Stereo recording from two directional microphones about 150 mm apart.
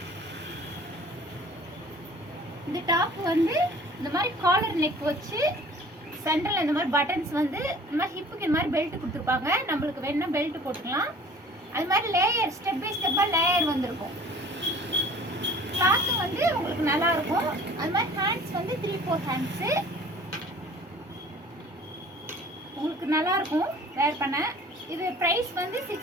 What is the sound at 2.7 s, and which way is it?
A woman's voice, 25° right (ahead or behind).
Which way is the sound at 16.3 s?
20° right (ahead or behind).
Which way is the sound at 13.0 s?
20° right (ahead or behind).